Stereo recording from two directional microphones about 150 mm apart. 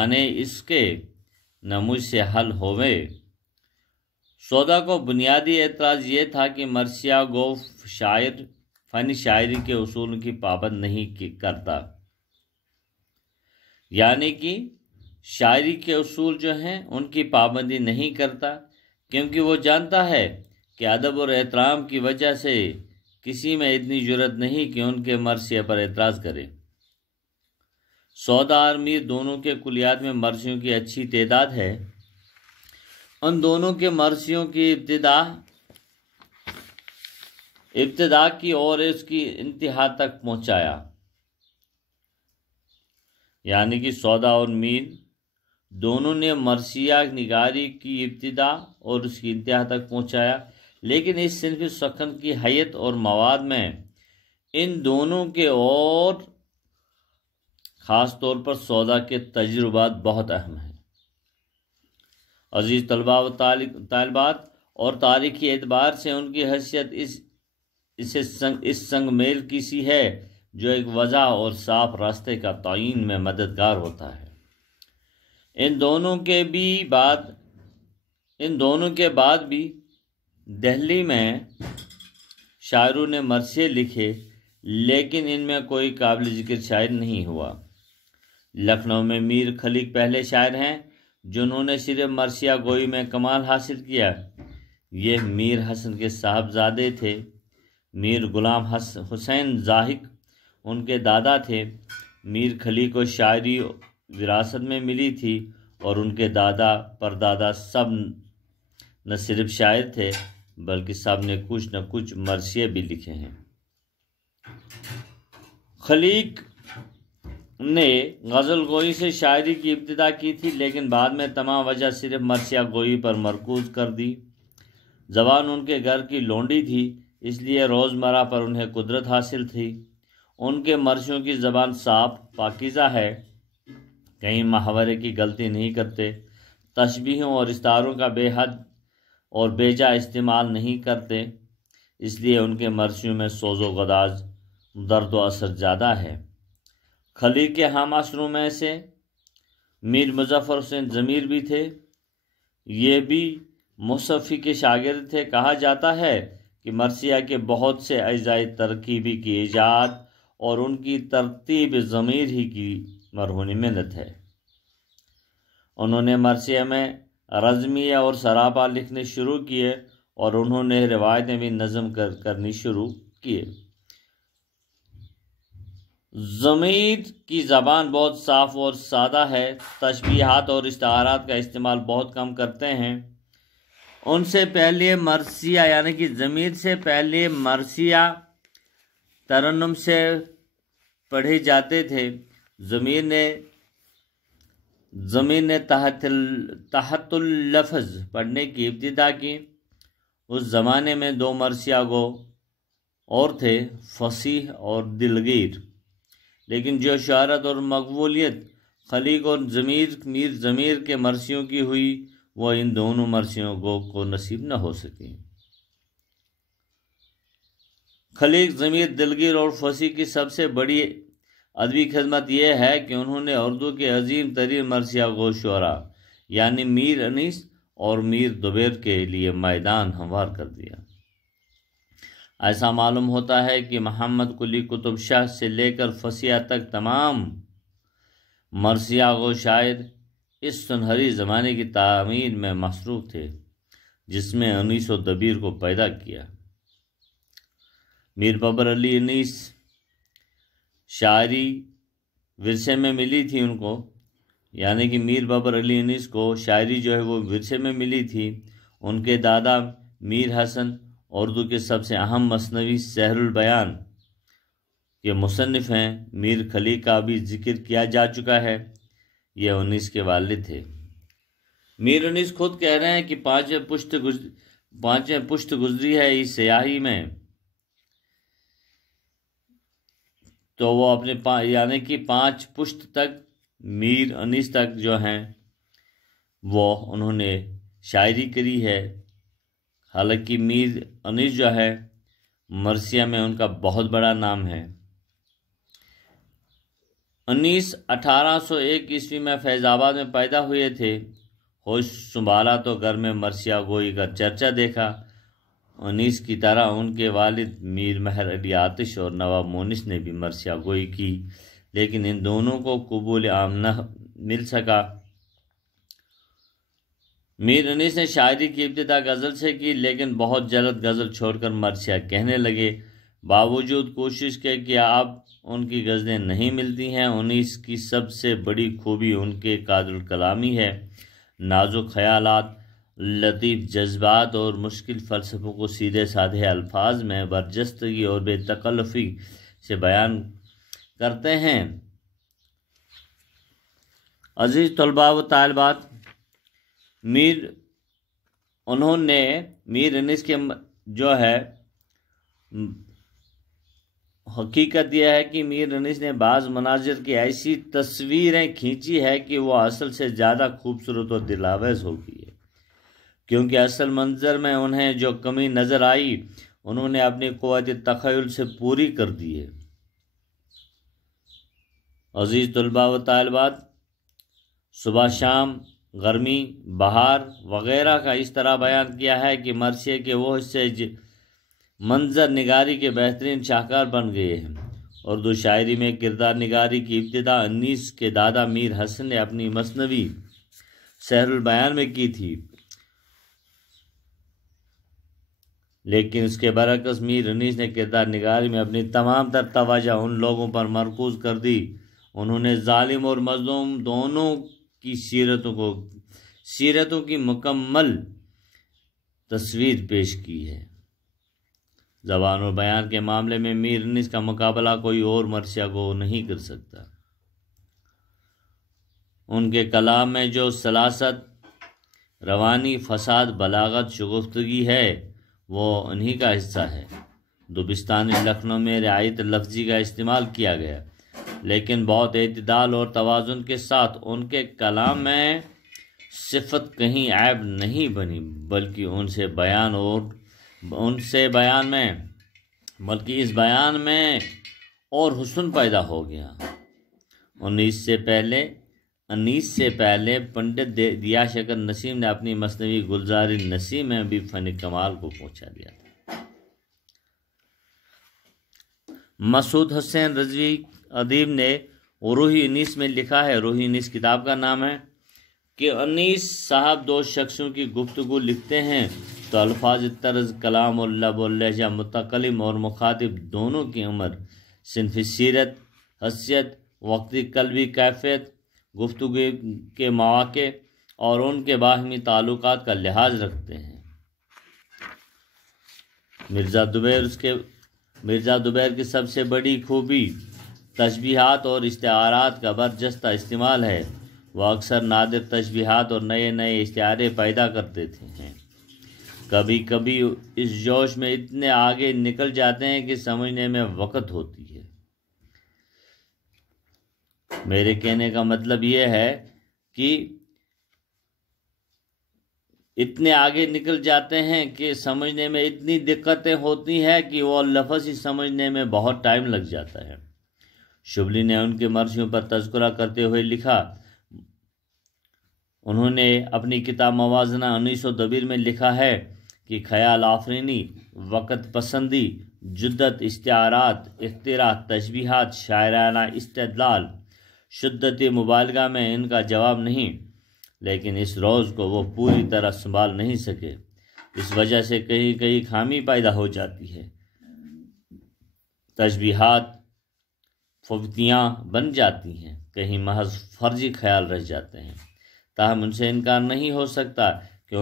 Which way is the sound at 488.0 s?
30° left (ahead or behind).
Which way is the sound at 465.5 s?
40° left (ahead or behind).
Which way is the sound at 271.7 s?
40° left (ahead or behind).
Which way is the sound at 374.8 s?
30° left (ahead or behind).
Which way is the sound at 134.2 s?
35° left (ahead or behind).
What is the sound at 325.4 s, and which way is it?
Speech, 30° left (ahead or behind).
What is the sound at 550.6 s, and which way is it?
Speech, 30° left (ahead or behind).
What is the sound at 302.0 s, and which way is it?
Speech, 30° left (ahead or behind).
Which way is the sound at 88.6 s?
30° left (ahead or behind).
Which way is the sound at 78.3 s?
30° left (ahead or behind).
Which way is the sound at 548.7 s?
30° left (ahead or behind).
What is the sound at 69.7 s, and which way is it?
Speech, 35° left (ahead or behind).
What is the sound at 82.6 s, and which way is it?
Speech, 35° left (ahead or behind).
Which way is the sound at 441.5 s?
30° left (ahead or behind).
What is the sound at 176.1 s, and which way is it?
Speech, 30° left (ahead or behind).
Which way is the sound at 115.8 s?
35° left (ahead or behind).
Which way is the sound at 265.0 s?
25° left (ahead or behind).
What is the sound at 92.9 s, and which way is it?
A man's voice, 30° left (ahead or behind).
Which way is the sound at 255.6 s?
30° left (ahead or behind).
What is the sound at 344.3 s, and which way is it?
Speech, 25° left (ahead or behind).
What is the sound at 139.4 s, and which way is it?
A man's voice, 35° left (ahead or behind).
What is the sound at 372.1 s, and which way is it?
A man's voice, 30° left (ahead or behind).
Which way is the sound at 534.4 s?
30° left (ahead or behind).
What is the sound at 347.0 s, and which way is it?
Speech, 25° left (ahead or behind).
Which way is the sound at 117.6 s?
30° left (ahead or behind).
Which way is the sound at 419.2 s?
30° left (ahead or behind).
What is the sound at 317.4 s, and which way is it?
Speech, 30° left (ahead or behind).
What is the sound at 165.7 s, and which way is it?
Speech, 35° left (ahead or behind).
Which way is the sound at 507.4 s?
30° left (ahead or behind).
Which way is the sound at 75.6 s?
35° left (ahead or behind).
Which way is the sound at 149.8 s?
35° left (ahead or behind).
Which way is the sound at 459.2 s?
20° left (ahead or behind).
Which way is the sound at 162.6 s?
35° left (ahead or behind).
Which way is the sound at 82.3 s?
30° left (ahead or behind).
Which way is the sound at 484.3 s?
5° left (ahead or behind).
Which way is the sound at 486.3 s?
30° left (ahead or behind).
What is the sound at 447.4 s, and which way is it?
Speech, 30° left (ahead or behind).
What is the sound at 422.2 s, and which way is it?
Speech, 30° left (ahead or behind).